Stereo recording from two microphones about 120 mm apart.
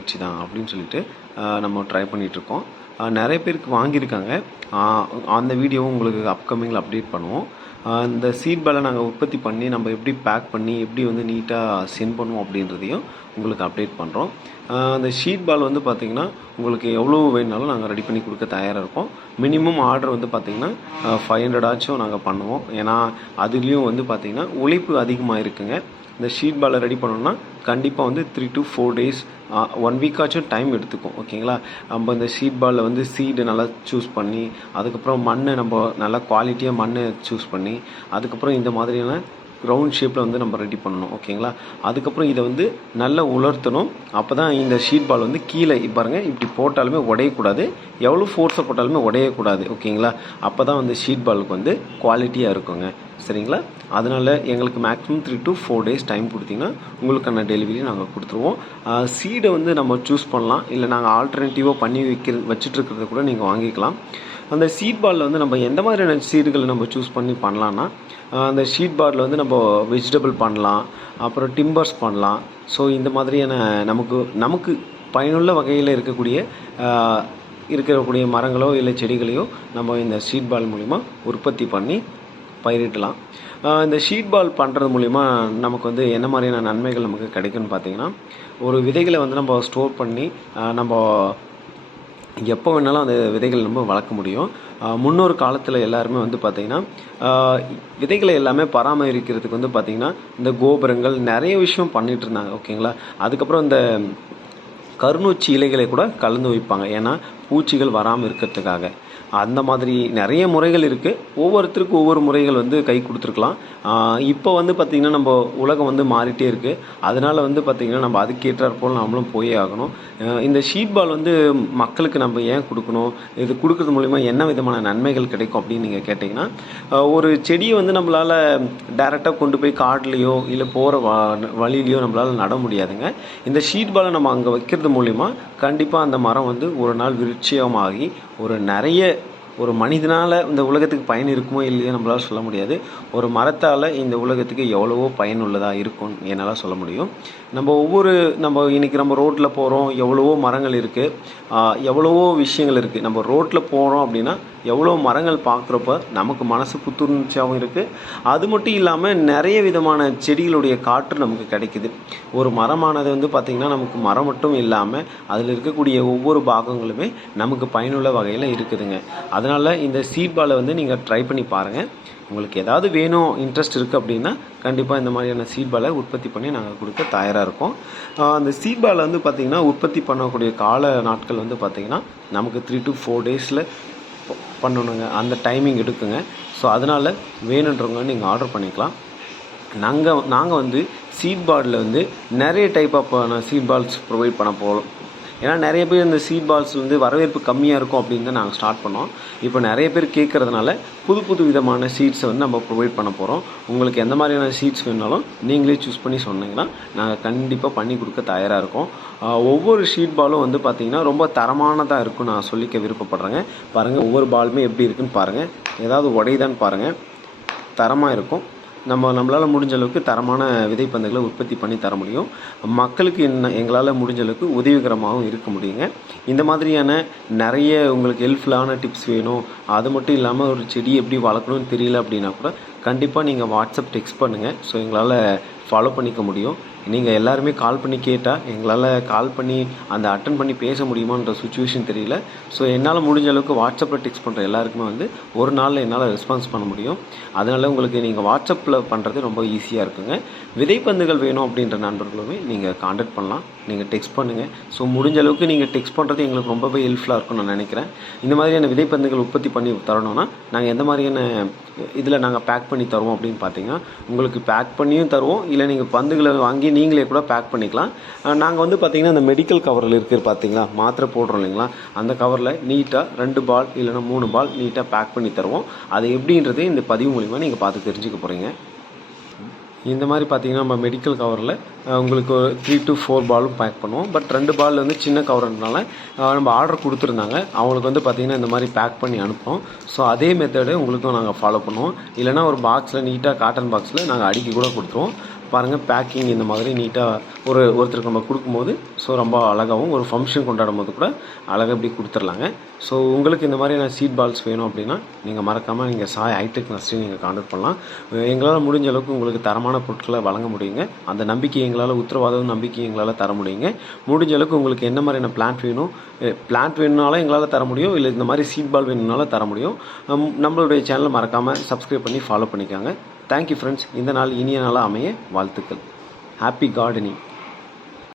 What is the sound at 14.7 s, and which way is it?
A man's voice, 5° left (ahead or behind).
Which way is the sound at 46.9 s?
5° left (ahead or behind).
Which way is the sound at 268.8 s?
40° left (ahead or behind).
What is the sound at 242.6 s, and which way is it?
A man's voice, 5° left (ahead or behind).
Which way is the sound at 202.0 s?
Centre (ahead or behind).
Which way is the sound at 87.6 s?
15° left (ahead or behind).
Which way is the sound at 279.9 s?
5° left (ahead or behind).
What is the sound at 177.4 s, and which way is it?
Speech, 15° left (ahead or behind).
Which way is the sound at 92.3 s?
10° left (ahead or behind).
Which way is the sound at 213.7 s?
65° left (ahead or behind).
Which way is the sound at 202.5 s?
15° left (ahead or behind).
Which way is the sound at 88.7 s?
5° left (ahead or behind).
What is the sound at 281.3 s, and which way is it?
Speech, 10° left (ahead or behind).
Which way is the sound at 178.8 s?
15° left (ahead or behind).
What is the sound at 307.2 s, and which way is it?
Speech, 25° left (ahead or behind).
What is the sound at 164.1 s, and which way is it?
A man's voice, centre (ahead or behind).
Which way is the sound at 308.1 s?
15° left (ahead or behind).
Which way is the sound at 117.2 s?
5° left (ahead or behind).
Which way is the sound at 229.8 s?
10° left (ahead or behind).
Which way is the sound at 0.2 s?
10° left (ahead or behind).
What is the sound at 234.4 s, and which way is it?
A man's voice, 5° left (ahead or behind).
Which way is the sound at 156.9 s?
15° right (ahead or behind).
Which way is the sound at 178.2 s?
25° left (ahead or behind).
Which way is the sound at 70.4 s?
10° left (ahead or behind).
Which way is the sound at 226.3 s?
15° left (ahead or behind).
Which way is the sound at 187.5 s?
10° left (ahead or behind).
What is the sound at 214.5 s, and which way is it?
Speech, 20° left (ahead or behind).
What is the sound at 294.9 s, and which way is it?
Speech, 15° left (ahead or behind).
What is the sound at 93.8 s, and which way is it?
A man's voice, 5° left (ahead or behind).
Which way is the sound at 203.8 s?
5° left (ahead or behind).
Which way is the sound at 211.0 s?
5° left (ahead or behind).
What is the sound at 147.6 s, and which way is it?
A man's voice, 5° right (ahead or behind).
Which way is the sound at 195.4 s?
Centre (ahead or behind).